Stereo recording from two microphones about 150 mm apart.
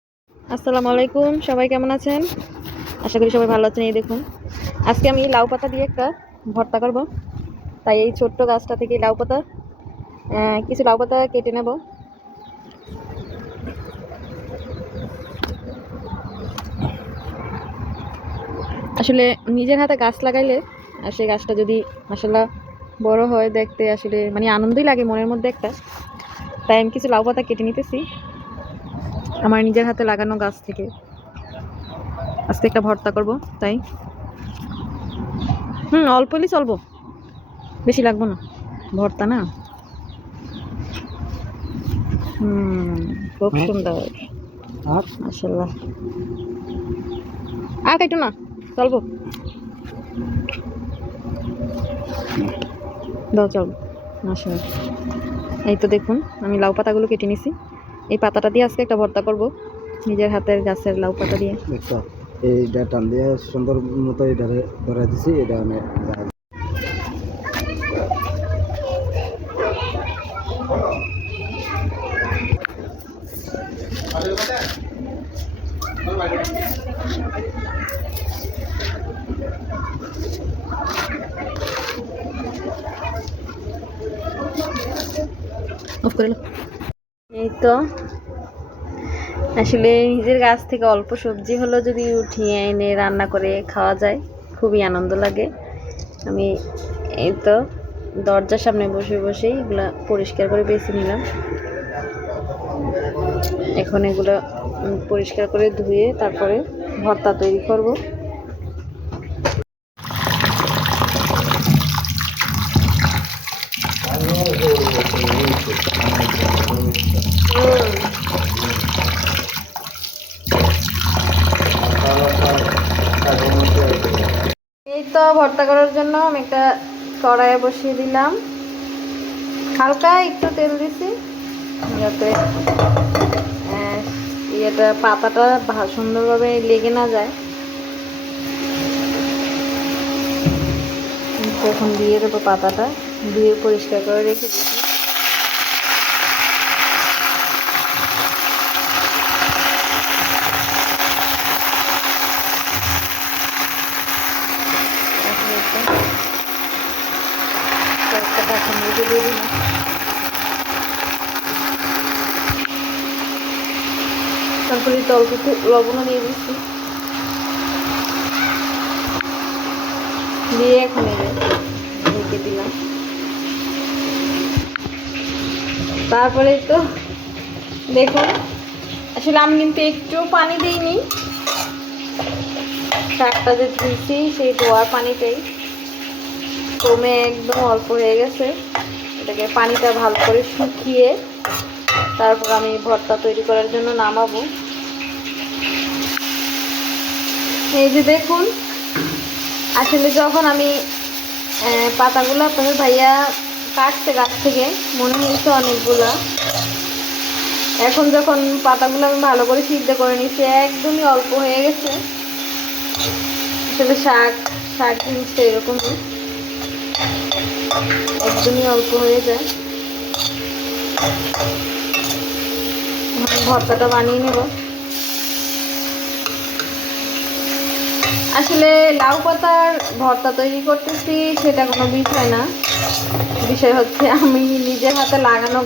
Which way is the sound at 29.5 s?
15° left (ahead or behind).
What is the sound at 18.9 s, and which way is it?
Speech, 30° right (ahead or behind).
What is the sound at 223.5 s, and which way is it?
Stir, centre (ahead or behind).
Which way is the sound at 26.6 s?
5° left (ahead or behind).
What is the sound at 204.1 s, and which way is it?
Speech, centre (ahead or behind).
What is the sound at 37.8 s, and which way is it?
Speech, 5° left (ahead or behind).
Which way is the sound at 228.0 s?
5° left (ahead or behind).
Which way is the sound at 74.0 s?
Centre (ahead or behind).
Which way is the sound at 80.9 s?
Centre (ahead or behind).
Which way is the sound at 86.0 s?
85° right.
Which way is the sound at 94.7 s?
Centre (ahead or behind).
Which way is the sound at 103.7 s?
Centre (ahead or behind).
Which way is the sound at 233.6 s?
Centre (ahead or behind).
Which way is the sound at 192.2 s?
Centre (ahead or behind).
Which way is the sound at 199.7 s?
Centre (ahead or behind).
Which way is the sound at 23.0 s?
25° right (ahead or behind).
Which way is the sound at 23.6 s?
25° right (ahead or behind).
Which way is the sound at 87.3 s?
Centre (ahead or behind).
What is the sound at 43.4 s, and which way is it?
Speech, 5° left (ahead or behind).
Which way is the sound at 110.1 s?
10° right (ahead or behind).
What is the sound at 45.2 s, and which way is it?
Speech, 10° left (ahead or behind).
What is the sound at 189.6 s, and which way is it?
Speech, centre (ahead or behind).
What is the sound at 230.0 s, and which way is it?
Stir, centre (ahead or behind).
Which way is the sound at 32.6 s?
5° left (ahead or behind).